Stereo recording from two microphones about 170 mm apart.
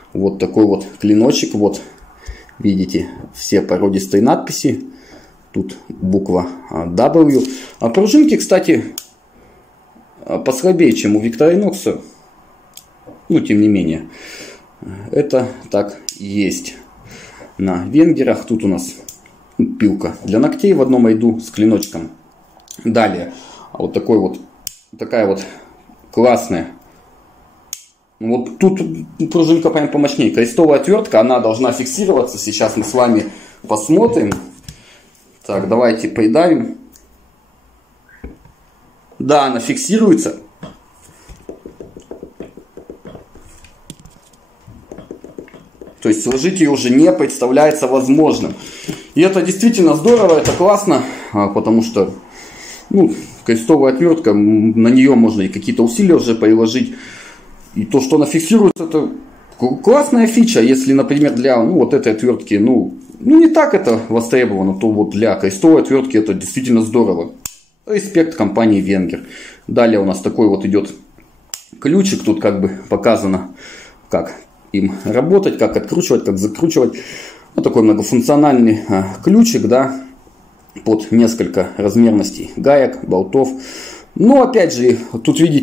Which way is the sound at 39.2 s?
Centre (ahead or behind).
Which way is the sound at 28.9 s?
20° left (ahead or behind).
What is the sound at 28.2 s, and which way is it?
Speech, 5° left (ahead or behind).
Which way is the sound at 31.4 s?
20° left (ahead or behind).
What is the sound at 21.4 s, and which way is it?
Speech, centre (ahead or behind).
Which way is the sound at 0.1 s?
Centre (ahead or behind).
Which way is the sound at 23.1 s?
20° left (ahead or behind).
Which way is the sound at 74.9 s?
5° left (ahead or behind).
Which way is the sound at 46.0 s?
Centre (ahead or behind).